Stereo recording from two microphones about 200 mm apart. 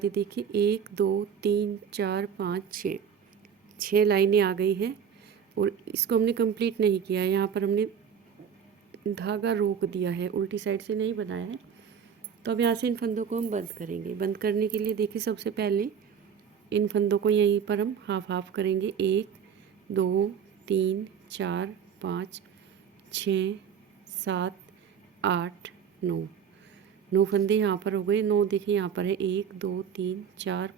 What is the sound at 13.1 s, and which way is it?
Speech, 35° right (ahead or behind).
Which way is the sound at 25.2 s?
65° right (ahead or behind).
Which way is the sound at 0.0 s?
55° right (ahead or behind).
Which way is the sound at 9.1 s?
60° right (ahead or behind).